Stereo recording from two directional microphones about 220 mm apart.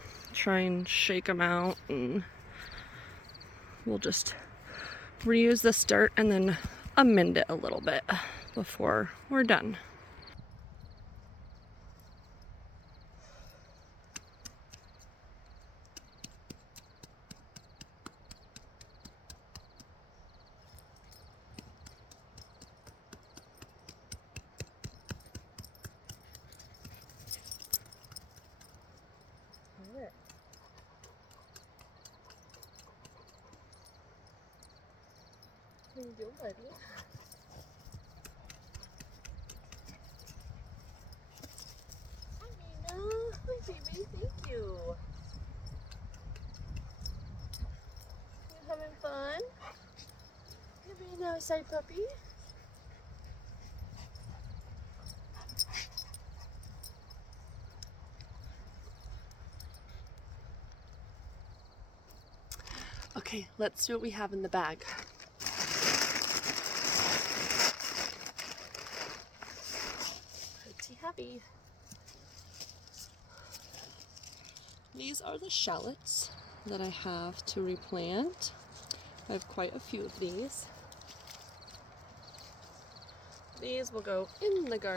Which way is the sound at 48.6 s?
5° left (ahead or behind).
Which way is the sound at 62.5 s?
Centre (ahead or behind).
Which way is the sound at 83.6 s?
5° left (ahead or behind).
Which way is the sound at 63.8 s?
Centre (ahead or behind).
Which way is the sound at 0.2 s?
10° right (ahead or behind).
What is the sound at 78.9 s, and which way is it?
Horse, 20° left (ahead or behind).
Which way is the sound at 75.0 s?
25° left (ahead or behind).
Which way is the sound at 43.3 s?
5° left (ahead or behind).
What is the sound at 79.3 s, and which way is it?
Speech, 25° left (ahead or behind).